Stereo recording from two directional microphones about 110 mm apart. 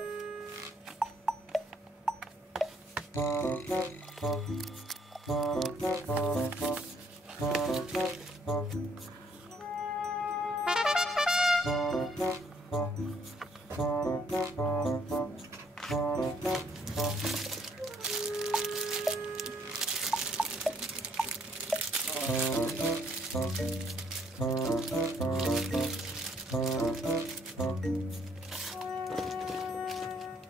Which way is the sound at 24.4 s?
25° left (ahead or behind).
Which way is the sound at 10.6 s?
5° right (ahead or behind).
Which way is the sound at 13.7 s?
5° left (ahead or behind).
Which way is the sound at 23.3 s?
15° left (ahead or behind).